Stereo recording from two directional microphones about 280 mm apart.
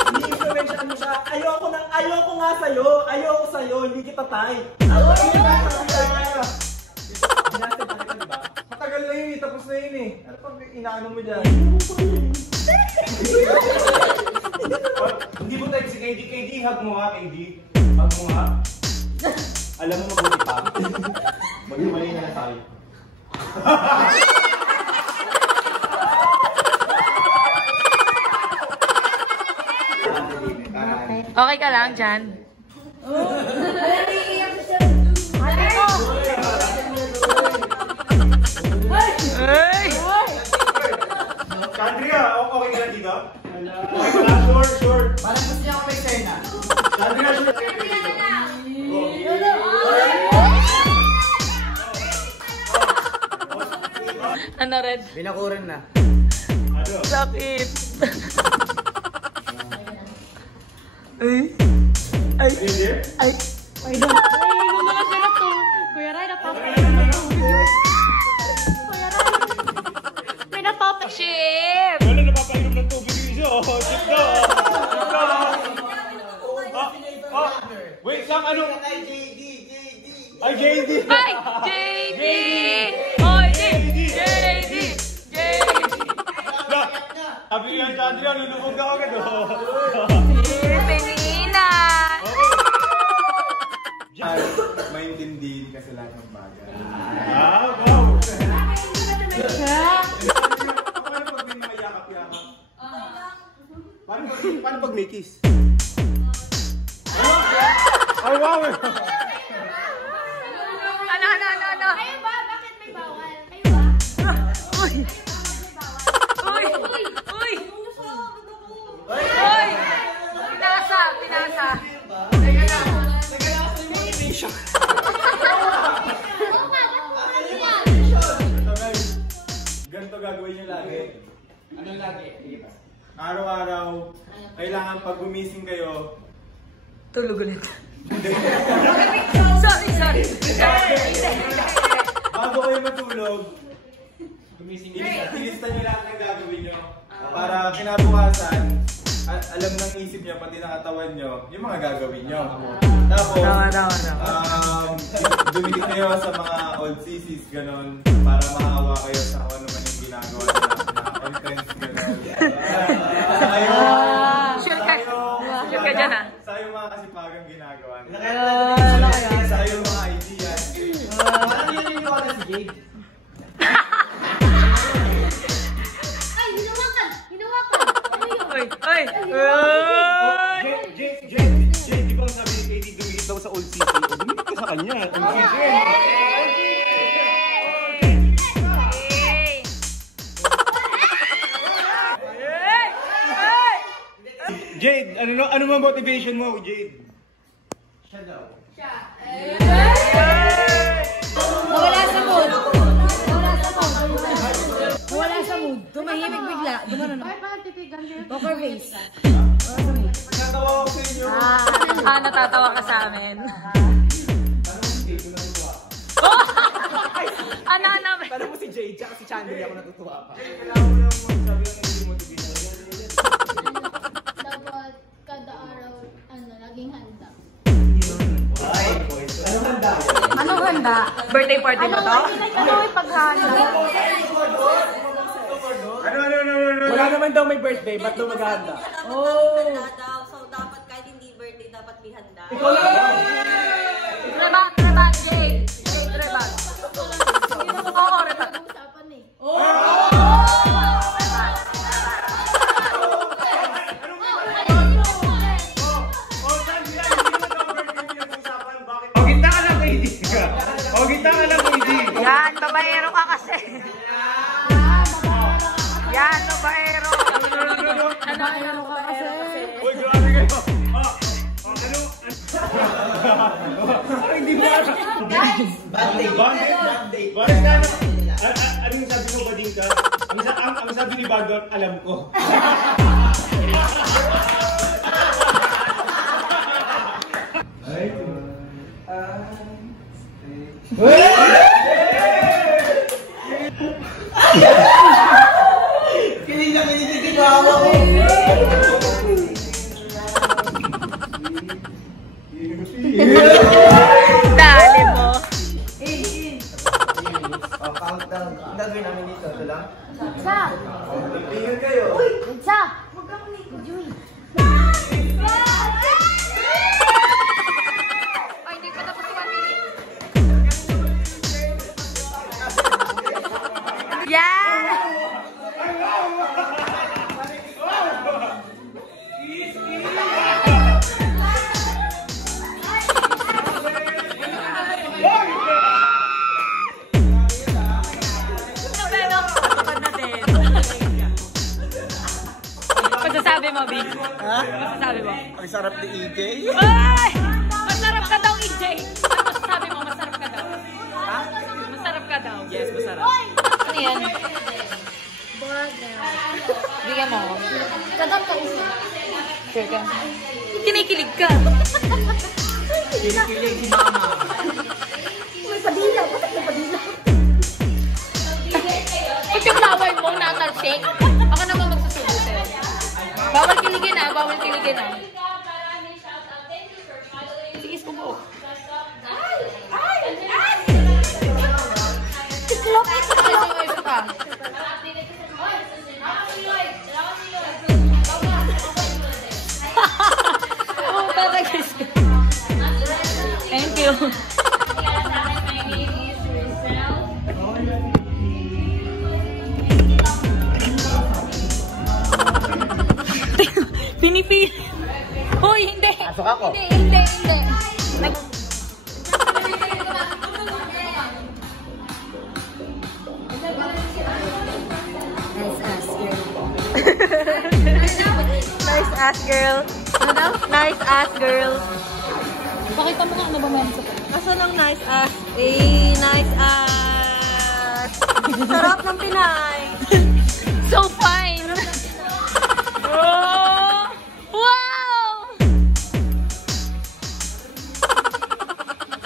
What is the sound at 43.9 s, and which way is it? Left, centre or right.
Music, centre.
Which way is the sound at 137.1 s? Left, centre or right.
Centre.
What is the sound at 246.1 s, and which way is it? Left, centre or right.
Music, centre.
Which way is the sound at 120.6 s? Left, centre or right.
Centre.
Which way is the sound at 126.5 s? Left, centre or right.
Right.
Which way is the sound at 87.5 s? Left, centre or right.
Centre.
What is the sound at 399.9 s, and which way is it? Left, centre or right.
Music, centre.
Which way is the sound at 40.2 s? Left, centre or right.
Centre.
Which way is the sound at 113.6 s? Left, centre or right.
Centre.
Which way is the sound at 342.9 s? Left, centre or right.
Centre.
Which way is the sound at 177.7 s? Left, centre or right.
Centre.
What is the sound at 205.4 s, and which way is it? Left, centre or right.
A woman's voice, centre.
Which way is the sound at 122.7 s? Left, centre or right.
Centre.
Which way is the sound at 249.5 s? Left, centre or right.
Right.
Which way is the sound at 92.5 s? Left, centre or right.
Centre.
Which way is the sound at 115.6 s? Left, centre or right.
Centre.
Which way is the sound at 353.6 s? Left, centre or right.
Centre.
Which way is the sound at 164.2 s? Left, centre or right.
Centre.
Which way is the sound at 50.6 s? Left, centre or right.
Centre.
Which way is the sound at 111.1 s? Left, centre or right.
Centre.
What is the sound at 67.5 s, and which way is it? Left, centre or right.
Music, centre.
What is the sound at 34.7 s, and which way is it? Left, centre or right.
Music, centre.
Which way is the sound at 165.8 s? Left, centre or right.
Centre.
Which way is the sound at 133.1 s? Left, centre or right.
Centre.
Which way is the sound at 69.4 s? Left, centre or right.
Centre.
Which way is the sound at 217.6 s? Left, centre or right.
Centre.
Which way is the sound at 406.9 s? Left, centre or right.
Centre.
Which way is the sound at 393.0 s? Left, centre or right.
Centre.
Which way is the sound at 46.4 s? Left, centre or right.
Centre.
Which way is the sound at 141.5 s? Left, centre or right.
Centre.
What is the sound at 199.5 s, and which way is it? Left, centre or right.
Music, centre.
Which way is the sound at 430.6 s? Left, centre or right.
Centre.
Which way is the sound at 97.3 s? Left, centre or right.
Left.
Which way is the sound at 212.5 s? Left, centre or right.
Centre.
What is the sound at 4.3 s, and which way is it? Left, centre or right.
Music, centre.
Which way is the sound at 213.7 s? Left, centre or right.
Centre.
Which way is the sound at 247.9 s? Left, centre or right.
Centre.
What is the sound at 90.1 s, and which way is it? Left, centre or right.
Music, centre.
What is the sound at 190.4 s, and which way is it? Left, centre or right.
Baby laughter, centre.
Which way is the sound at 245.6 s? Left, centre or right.
Centre.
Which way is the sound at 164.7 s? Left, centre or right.
Centre.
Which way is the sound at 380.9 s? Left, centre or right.
Centre.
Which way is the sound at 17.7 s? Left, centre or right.
Centre.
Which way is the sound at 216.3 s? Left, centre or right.
Centre.